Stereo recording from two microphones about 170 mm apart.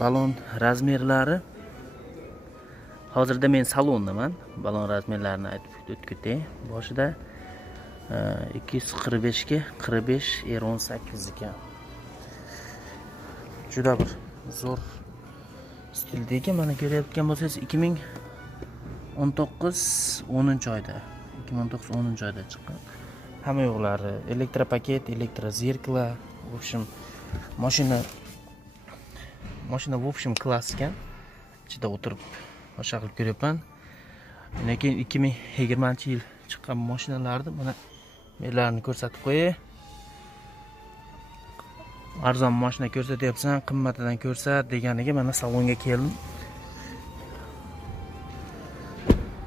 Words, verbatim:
Balon razmerlari. Hozirda men salondaman. Balon razmerlarini aytib o'tgitay. Boshida ikki yuz qirq besh ga qirq besh er o'n sakkiz ekan. Juda bir zo'r stilda ekan. Mana ko'rayotgan bo'lsangiz ikki ming o'n to'qqiz o'ninchi oyda, ikki ming o'n to'qqiz o'ninchi oyda chiqqan. Hamma yo'qlari elektropaket, elektrozerkalo, в общем, mashina mashina в общем klass ekan. Ichida o'tirib boshqa qilib ko'ryapman. Undan keyin ikki ming yigirmanchi yil chiqqan mashinalarni mana melarini ko'rsatib qo'yay. Arzon mashina ko'rsatyapsan, qimmatidan ko'rsat deganiga mana salonga keldim.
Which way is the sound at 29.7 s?
10° right (ahead or behind).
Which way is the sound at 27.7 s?
25° left (ahead or behind).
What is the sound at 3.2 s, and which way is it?
Speech, centre (ahead or behind).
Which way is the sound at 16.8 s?
5° left (ahead or behind).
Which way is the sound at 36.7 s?
Centre (ahead or behind).